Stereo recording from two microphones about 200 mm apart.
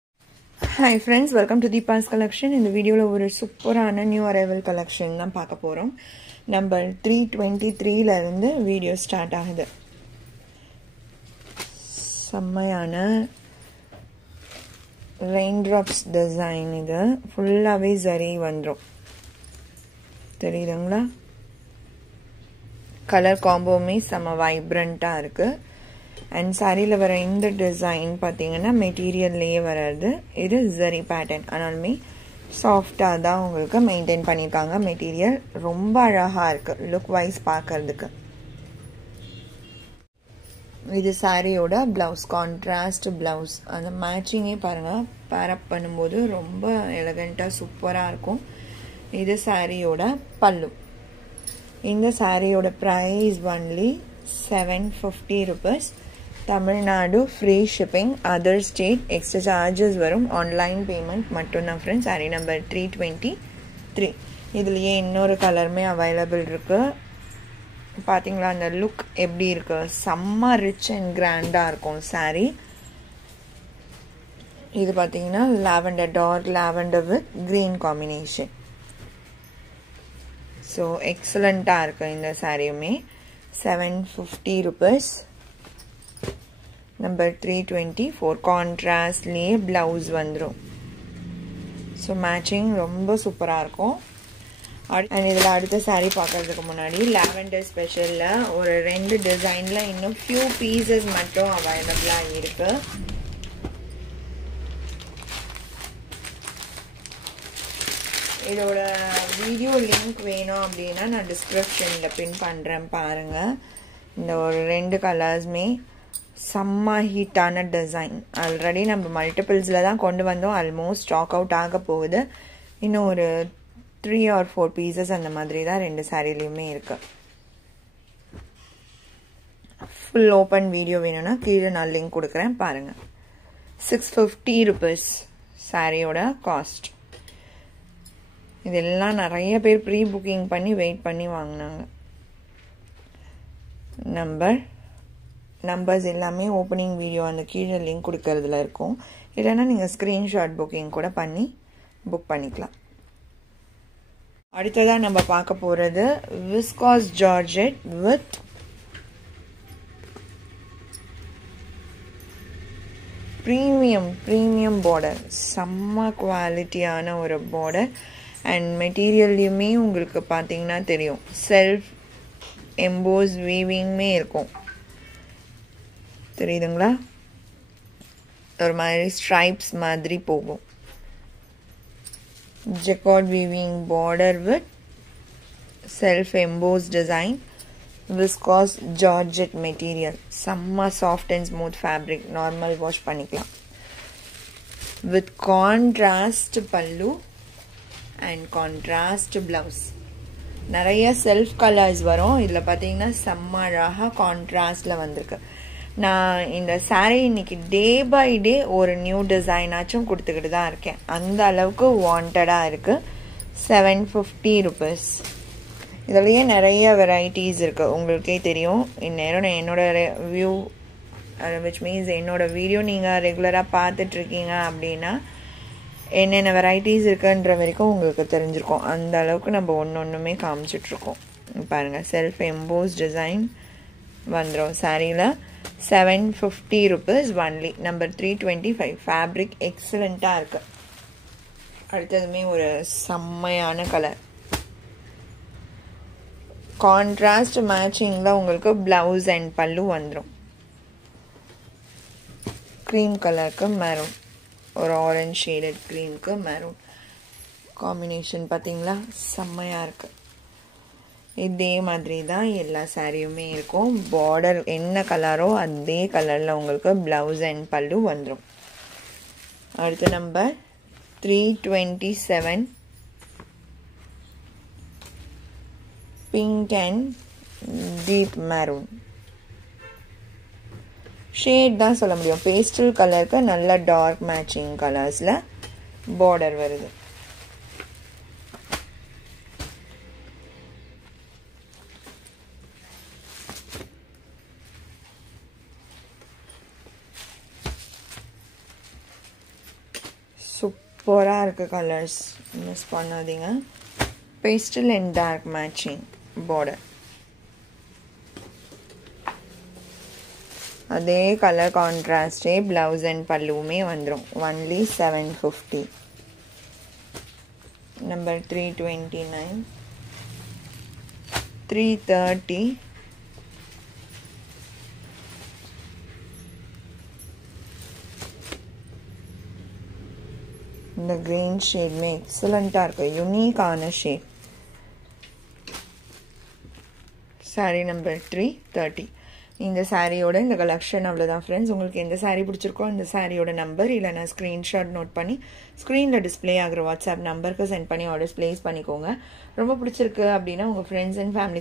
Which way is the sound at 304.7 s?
5° left (ahead or behind).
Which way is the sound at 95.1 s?
15° right (ahead or behind).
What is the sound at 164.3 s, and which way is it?
A woman's voice, 10° right (ahead or behind).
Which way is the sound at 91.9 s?
5° right (ahead or behind).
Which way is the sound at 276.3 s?
25° right (ahead or behind).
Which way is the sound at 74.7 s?
25° right (ahead or behind).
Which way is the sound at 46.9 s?
45° right (ahead or behind).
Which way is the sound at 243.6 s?
10° left (ahead or behind).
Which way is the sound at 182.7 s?
20° right (ahead or behind).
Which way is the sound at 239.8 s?
25° right (ahead or behind).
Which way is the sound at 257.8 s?
20° right (ahead or behind).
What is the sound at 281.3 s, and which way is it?
Speech, 25° right (ahead or behind).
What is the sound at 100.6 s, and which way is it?
Speech, 45° right (ahead or behind).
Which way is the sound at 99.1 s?
30° right (ahead or behind).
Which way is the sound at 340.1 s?
20° right (ahead or behind).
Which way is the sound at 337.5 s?
5° right (ahead or behind).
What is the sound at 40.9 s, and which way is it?
A woman's voice, 15° right (ahead or behind).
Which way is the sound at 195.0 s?
Centre (ahead or behind).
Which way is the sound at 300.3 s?
10° right (ahead or behind).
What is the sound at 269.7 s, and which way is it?
Speech, 30° right (ahead or behind).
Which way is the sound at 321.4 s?
5° left (ahead or behind).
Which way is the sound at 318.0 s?
25° right (ahead or behind).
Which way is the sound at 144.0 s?
5° right (ahead or behind).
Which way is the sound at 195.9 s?
15° right (ahead or behind).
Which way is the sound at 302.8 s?
40° right (ahead or behind).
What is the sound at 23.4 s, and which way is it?
A woman's voice, 5° right (ahead or behind).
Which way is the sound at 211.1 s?
5° right (ahead or behind).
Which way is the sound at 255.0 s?
20° right (ahead or behind).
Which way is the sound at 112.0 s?
40° right (ahead or behind).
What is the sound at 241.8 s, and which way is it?
Speech, 45° right (ahead or behind).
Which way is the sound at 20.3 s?
10° right (ahead or behind).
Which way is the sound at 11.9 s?
25° right (ahead or behind).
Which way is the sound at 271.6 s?
Centre (ahead or behind).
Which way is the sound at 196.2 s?
40° right (ahead or behind).